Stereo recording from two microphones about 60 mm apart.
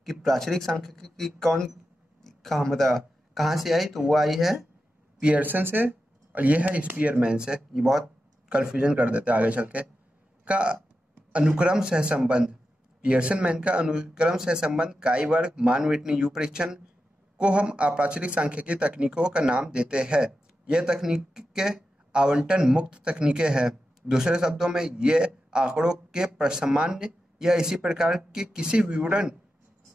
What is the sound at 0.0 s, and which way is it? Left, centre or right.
Speech, centre.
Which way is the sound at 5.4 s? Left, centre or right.
Right.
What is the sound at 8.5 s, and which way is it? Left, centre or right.
Speech, centre.